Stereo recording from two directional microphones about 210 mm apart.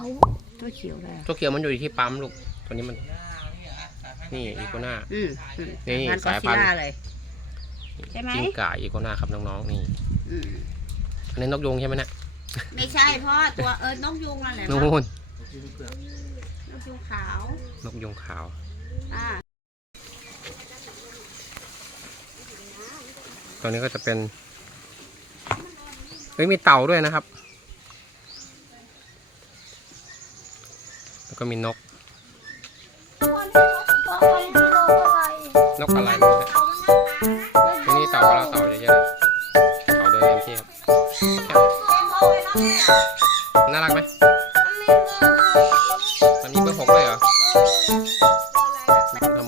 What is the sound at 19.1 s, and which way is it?
Speech, 45° left (ahead or behind).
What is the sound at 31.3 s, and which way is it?
Speech, 5° left (ahead or behind).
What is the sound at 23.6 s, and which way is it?
Speech, 10° right (ahead or behind).